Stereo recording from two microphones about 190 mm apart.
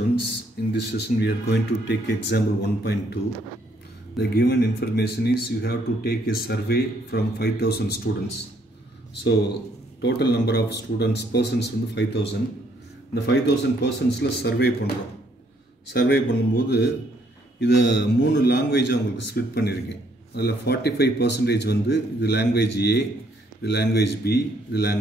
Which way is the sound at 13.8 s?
60° left (ahead or behind).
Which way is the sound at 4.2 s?
60° left (ahead or behind).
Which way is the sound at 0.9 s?
60° left (ahead or behind).